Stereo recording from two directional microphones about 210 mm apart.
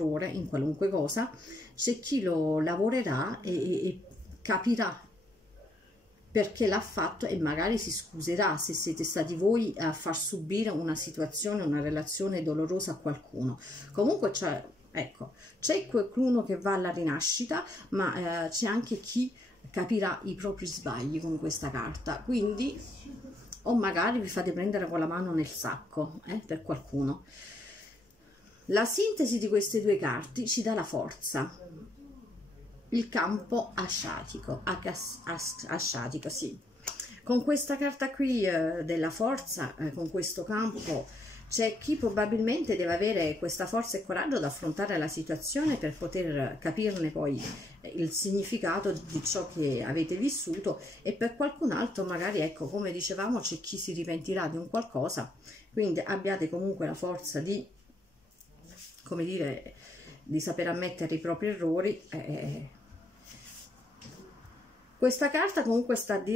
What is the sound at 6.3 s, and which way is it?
Speech, 15° right (ahead or behind).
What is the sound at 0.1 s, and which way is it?
Speech, 15° right (ahead or behind).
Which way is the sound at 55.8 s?
15° right (ahead or behind).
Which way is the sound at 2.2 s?
15° right (ahead or behind).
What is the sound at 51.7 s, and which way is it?
Speech, 15° right (ahead or behind).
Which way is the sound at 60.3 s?
15° right (ahead or behind).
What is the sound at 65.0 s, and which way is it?
Speech, 10° right (ahead or behind).